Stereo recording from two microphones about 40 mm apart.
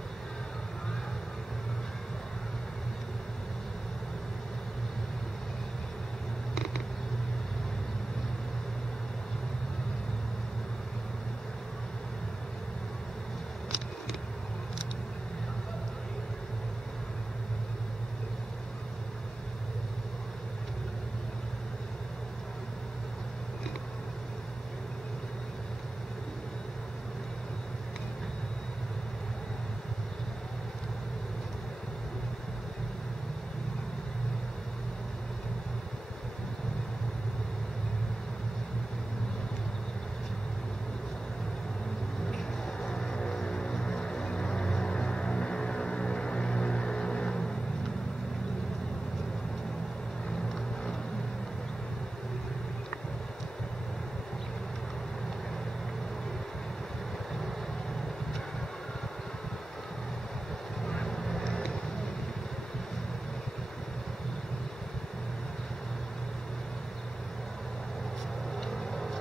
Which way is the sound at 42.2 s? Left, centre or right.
Centre.